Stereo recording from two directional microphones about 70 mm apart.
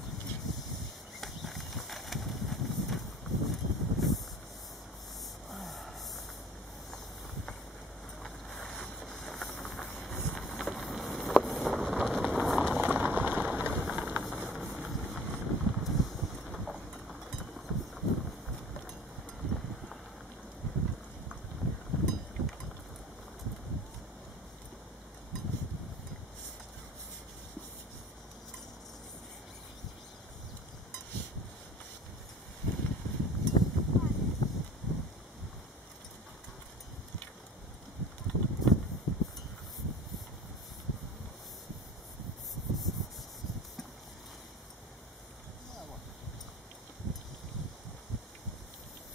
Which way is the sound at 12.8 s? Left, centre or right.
Right.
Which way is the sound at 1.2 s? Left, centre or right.
Centre.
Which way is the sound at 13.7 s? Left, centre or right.
Centre.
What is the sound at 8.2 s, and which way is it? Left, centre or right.
Vehicle, centre.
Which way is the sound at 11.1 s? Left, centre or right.
Centre.